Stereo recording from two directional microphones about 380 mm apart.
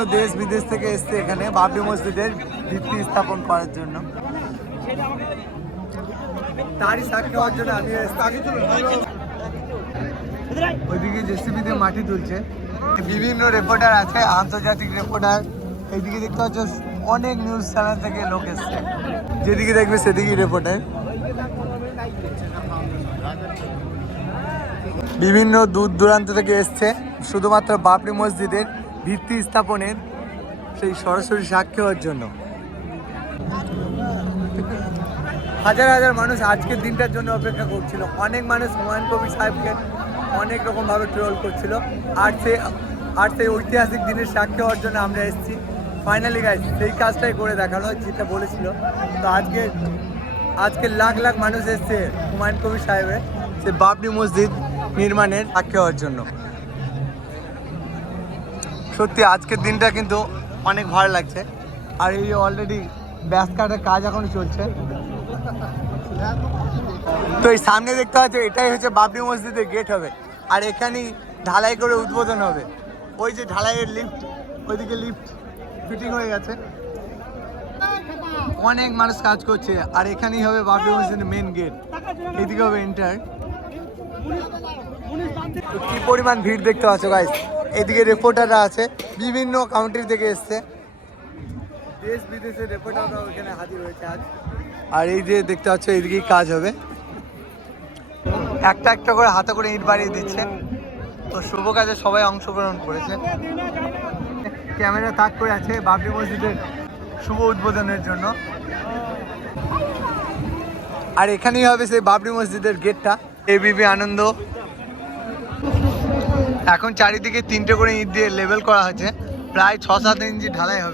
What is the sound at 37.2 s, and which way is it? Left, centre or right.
Speech, centre.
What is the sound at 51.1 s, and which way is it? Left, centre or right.
Speech, centre.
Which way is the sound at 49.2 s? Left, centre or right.
Centre.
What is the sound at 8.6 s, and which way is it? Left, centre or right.
Speech, centre.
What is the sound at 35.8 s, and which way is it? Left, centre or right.
Speech, centre.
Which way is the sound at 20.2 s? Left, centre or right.
Centre.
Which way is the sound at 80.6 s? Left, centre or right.
Centre.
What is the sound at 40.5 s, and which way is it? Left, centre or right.
Speech, centre.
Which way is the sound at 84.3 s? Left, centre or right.
Left.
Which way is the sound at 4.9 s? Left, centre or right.
Left.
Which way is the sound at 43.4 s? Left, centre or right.
Centre.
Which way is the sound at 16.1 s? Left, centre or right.
Centre.